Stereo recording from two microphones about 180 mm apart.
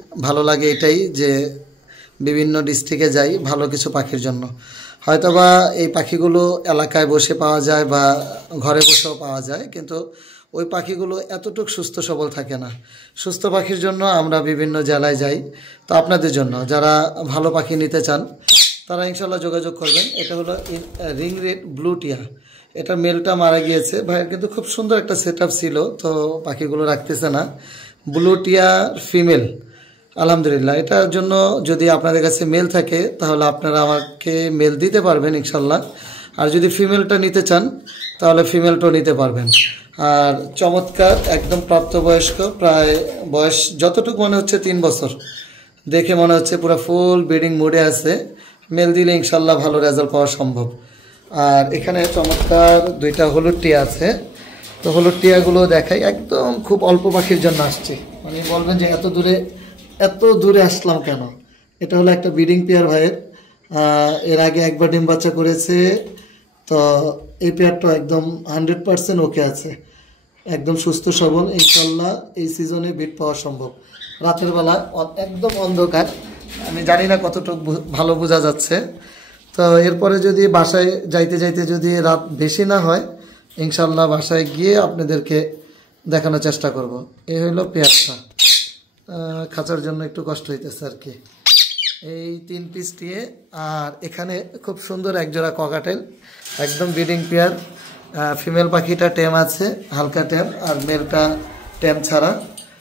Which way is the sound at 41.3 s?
35° right (ahead or behind).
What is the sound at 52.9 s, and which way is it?
A man's voice, 5° left (ahead or behind).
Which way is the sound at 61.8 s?
50° left (ahead or behind).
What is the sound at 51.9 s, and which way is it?
A man's voice, centre (ahead or behind).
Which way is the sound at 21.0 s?
35° right (ahead or behind).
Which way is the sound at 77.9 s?
30° right (ahead or behind).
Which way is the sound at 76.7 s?
10° right (ahead or behind).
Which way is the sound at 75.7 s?
5° left (ahead or behind).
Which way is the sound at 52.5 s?
20° left (ahead or behind).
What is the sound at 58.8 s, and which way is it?
Speech, 35° left (ahead or behind).